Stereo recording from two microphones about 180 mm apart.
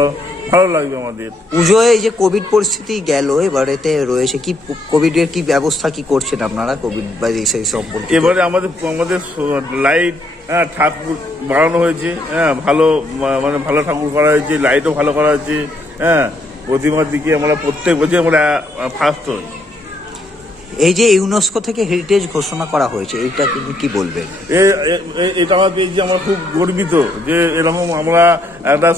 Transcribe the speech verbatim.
ভালো লাগবে আমাদের। পুজোয় যে কোভিড পরিস্থিতি গেল, এবারেতে রয়েছে কি কোভিড এর কি ব্যবস্থা কি করছেন আপনারা কোভিড বা সেই সম্পর্কে? এবারে আমাদের আমাদের লাইট হ্যাঁ ঠাকুর বাড়ানো হয়েছে, হ্যাঁ ভালো মানে ভালো ঠাকুর করা হয়েছে, লাইটও ভালো করা হয়েছে। হ্যাঁ প্রতিমার দিকে আমরা প্রত্যেক বছর আমরা ফার্স্ট হই। এই যে ইউনেস্কো থেকে হেরিটেজ ঘোষণা করা হয়েছে, এইটা কিন্তু কি বলবেন? এটা আমরা পেয়েছি, আমরা খুব গর্বিত যে এরকম আমরা একটা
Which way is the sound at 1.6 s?
Centre (ahead or behind).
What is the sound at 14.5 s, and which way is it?
A man's voice, 10° right (ahead or behind).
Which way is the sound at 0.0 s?
20° right (ahead or behind).